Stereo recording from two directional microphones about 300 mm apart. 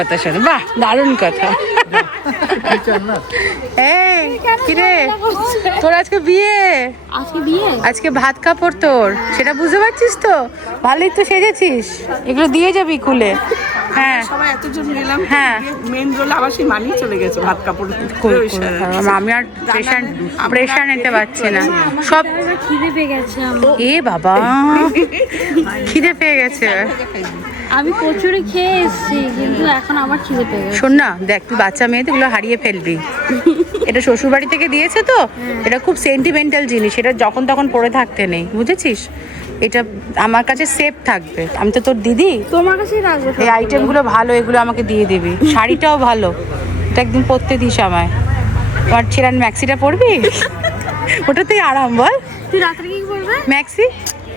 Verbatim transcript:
কথা শোনো, বাহ দারুণ কথা। কিরে তোর আজকে বিয়ে? আজকে বিয়ে, আজকে ভাত কাপড় তোর, সেটা বুঝতে পারছিস তো? ভালোই তো সেজেছিস, এগুলো দিয়ে যাবি খুলে। হ্যাঁ সবাই এতজন গেলাম, হ্যাঁ মেন রোল আবার সেই মানি চলে গেছে ভাত কাপড়। আমি আর প্রেশার প্রেশার নিতে পারছি না, সব খিদে পেয়ে গেছে। এ বাবা খিদে পেয়ে গেছে, আমি কচুরি খেয়ে এসেছি কিন্তু এখন আমার খিদে পেয়ে গেছে। শোন না দেখ, তুই বাচ্চা মেয়ে এগুলো হারিয়ে ফেলবি। এটা শ্বশুর বাড়ি থেকে দিয়েছে তো, এটা খুব সেন্টিমেন্টাল জিনিস, এটা যখন তখন পরে থাকতে নেই, বুঝেছিস? এটা আমার কাছে সেফ থাকবে। আমি তো তোর দিদি, তোমার কাছেই রাখবো। এই আইটেমগুলো ভালো, এগুলো আমাকে দিয়ে দিবি। শাড়িটাও ভালো, এটা একদিন পরতে দিস আমায়। তোমার ছেঁড়ান ম্যাক্সিটা পরবি, ওটাতেই আরাম। বল তুই রাত্রে কি পরবে? ম্যাক্সি।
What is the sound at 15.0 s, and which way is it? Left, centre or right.
Speech, centre.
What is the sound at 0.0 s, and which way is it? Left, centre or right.
Speech, centre.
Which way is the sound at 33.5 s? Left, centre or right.
Centre.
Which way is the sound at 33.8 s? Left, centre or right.
Centre.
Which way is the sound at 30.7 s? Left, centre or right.
Centre.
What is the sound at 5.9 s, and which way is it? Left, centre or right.
Speech, centre.